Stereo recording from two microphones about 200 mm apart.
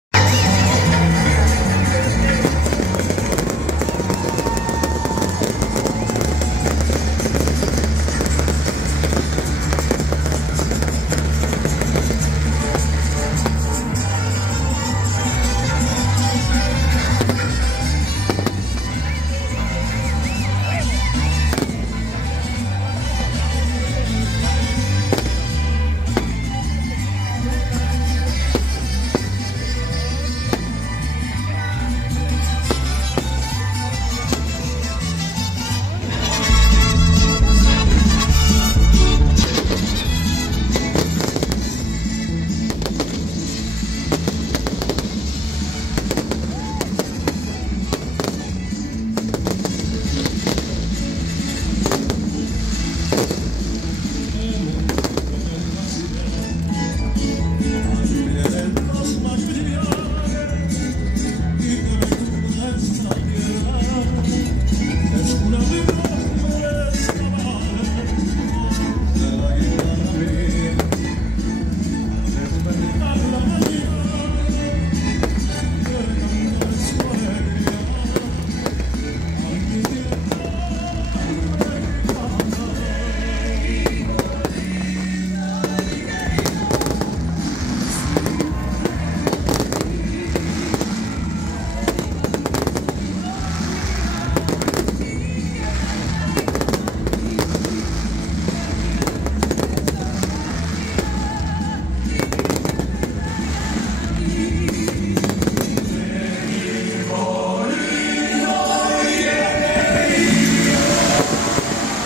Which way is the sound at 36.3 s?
20° right (ahead or behind).